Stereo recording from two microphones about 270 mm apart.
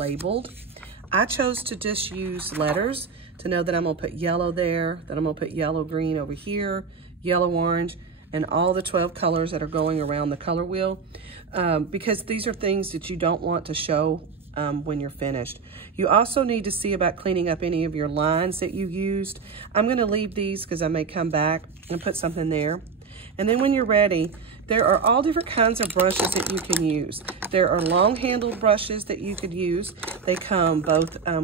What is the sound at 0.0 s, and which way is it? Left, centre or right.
Speech, right.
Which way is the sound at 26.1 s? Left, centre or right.
Centre.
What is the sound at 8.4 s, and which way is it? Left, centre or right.
Speech, right.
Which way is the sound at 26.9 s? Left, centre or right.
Right.